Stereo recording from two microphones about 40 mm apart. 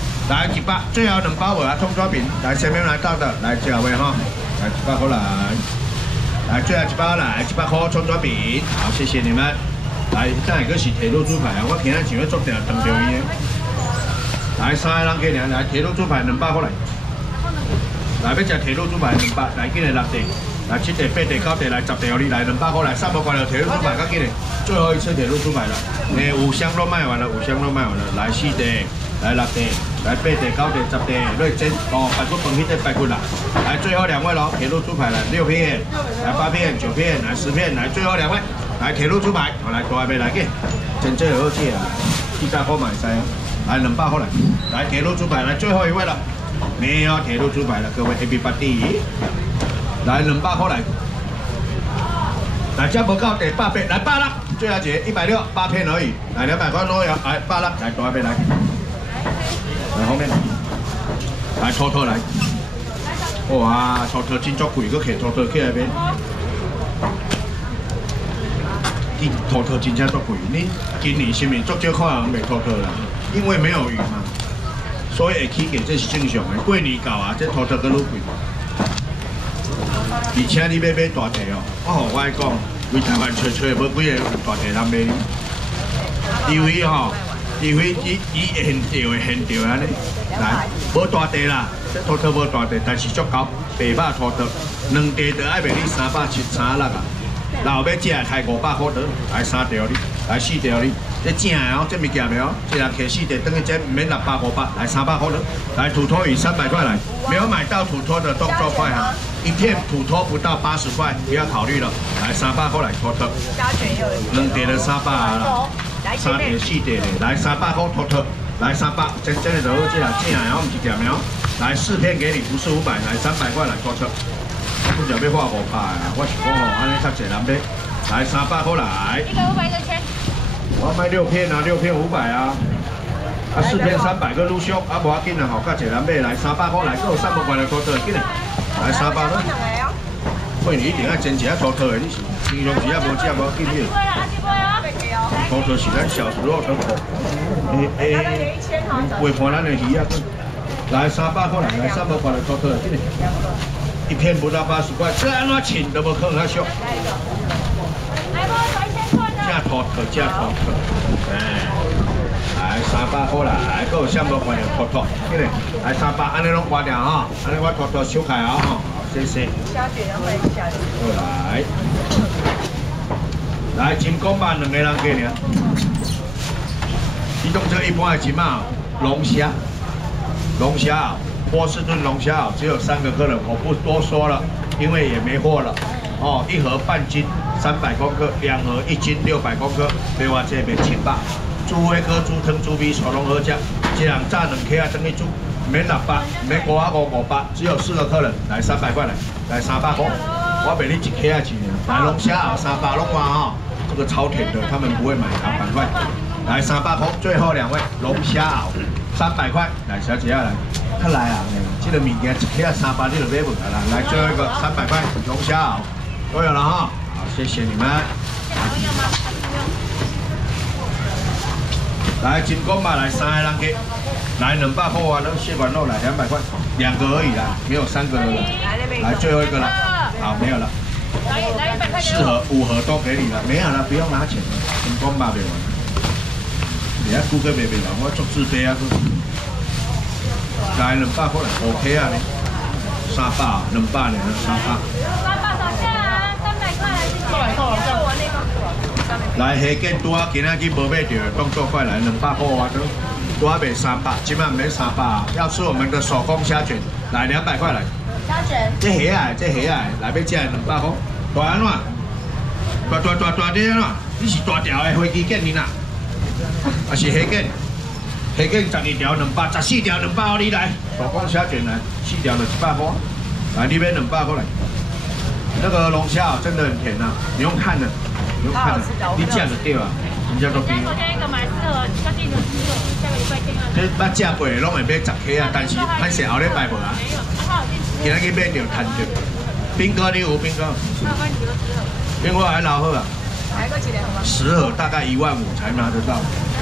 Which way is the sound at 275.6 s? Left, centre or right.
Centre.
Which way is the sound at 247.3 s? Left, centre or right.
Left.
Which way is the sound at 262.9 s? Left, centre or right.
Centre.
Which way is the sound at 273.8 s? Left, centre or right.
Centre.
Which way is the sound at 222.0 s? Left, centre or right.
Centre.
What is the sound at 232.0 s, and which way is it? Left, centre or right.
Speech, centre.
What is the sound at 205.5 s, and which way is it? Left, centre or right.
Speech, centre.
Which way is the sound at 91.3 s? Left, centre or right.
Centre.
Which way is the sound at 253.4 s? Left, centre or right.
Centre.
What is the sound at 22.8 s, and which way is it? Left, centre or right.
Speech, centre.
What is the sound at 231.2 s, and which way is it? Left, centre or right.
Boat, left.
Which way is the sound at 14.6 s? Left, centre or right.
Centre.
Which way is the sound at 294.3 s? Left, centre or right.
Centre.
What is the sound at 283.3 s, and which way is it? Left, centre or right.
Speech, centre.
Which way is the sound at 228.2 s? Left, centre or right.
Left.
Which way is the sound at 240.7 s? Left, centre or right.
Centre.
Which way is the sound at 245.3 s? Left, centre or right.
Left.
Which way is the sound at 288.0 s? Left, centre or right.
Centre.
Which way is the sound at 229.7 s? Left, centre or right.
Left.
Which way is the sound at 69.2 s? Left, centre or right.
Centre.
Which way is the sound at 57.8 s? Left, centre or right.
Centre.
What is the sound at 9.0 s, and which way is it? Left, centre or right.
Speech, centre.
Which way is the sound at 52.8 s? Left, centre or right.
Centre.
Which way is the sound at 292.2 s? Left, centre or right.
Centre.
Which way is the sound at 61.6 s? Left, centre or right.
Centre.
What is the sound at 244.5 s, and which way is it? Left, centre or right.
Speech, left.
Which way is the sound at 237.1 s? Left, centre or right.
Centre.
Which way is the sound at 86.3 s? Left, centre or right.
Centre.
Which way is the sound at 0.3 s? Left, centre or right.
Centre.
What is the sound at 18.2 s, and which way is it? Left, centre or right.
Speech, centre.